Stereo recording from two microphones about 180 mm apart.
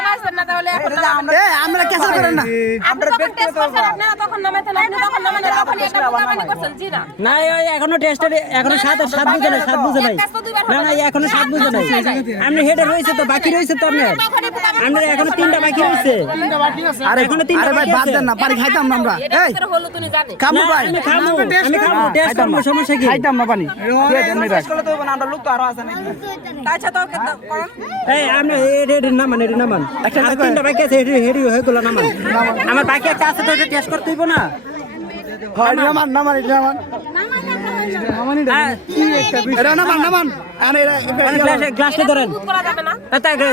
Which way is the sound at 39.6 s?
30° right (ahead or behind).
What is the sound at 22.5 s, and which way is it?
Speech, 55° left (ahead or behind).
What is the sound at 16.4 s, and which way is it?
Speech, 25° right (ahead or behind).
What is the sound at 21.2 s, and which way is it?
Speech, 70° left (ahead or behind).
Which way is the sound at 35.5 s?
25° right (ahead or behind).